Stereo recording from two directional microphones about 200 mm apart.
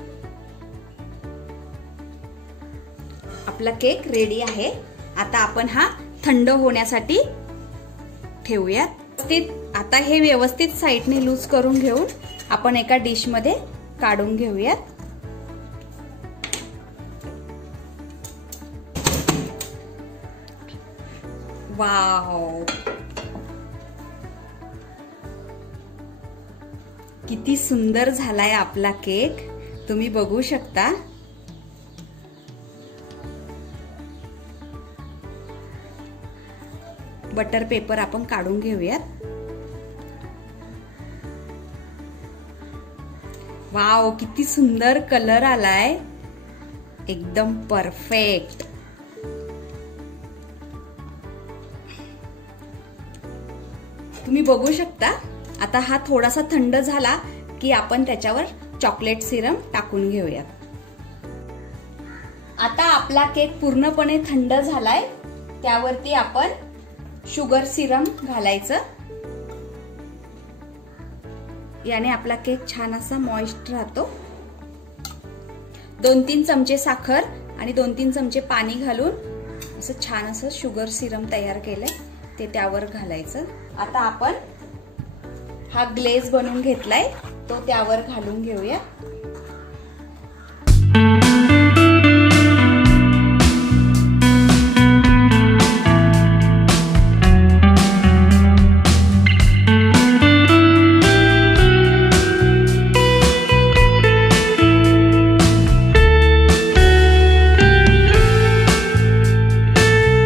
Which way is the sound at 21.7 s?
45° left (ahead or behind).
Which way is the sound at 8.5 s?
55° left (ahead or behind).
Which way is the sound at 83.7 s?
30° left (ahead or behind).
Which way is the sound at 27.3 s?
40° left (ahead or behind).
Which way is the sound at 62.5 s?
45° left (ahead or behind).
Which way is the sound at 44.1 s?
50° left (ahead or behind).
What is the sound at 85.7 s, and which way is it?
A woman's voice, 45° left (ahead or behind).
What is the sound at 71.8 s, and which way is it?
A woman's voice, 50° left (ahead or behind).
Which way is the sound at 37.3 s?
50° left (ahead or behind).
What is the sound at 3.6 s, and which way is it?
Speech, 50° left (ahead or behind).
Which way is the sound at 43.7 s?
50° left (ahead or behind).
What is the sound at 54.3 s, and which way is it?
Speech, 45° left (ahead or behind).